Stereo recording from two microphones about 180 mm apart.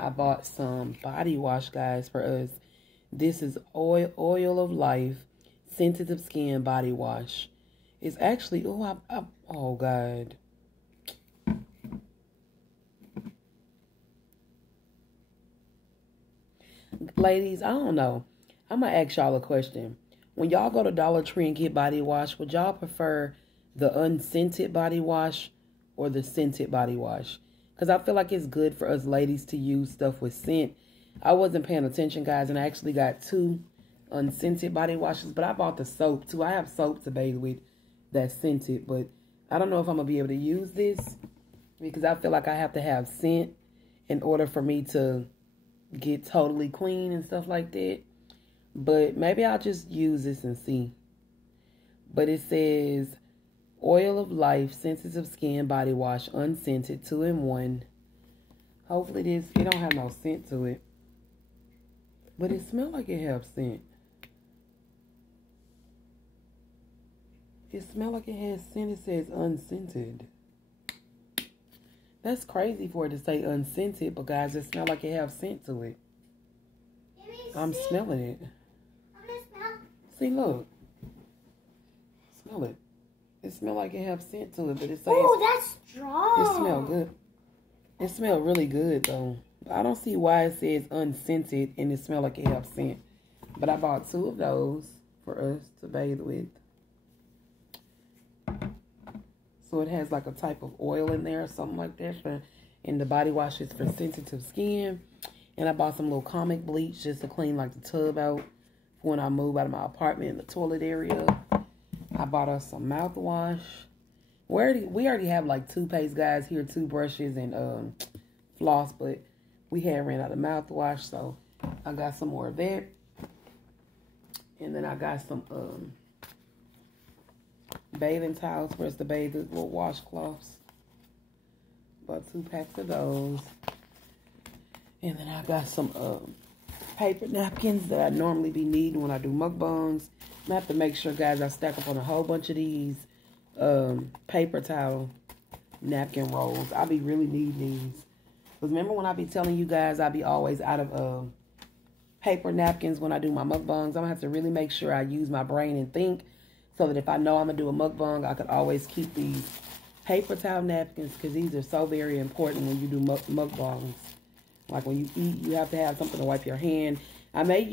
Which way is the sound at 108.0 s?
45° left (ahead or behind).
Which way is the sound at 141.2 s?
55° left (ahead or behind).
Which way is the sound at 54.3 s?
Centre (ahead or behind).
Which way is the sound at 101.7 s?
50° left (ahead or behind).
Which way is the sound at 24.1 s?
Centre (ahead or behind).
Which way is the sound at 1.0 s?
Centre (ahead or behind).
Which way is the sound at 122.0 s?
35° left (ahead or behind).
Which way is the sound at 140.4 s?
45° left (ahead or behind).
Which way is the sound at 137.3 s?
10° right (ahead or behind).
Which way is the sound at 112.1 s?
30° left (ahead or behind).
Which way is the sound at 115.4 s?
10° right (ahead or behind).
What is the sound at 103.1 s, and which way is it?
Speech, 10° right (ahead or behind).